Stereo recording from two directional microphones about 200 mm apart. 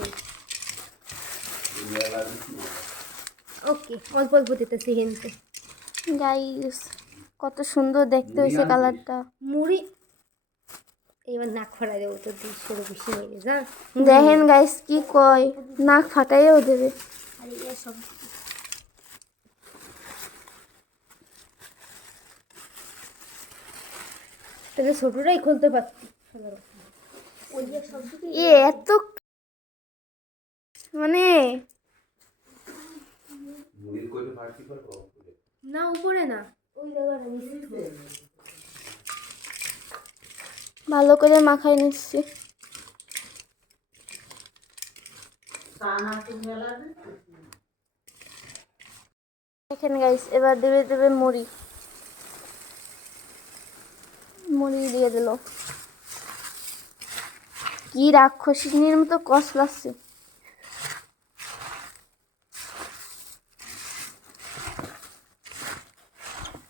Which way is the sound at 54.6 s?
15° left (ahead or behind).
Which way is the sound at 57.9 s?
20° left (ahead or behind).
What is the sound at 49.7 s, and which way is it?
Speech, 15° left (ahead or behind).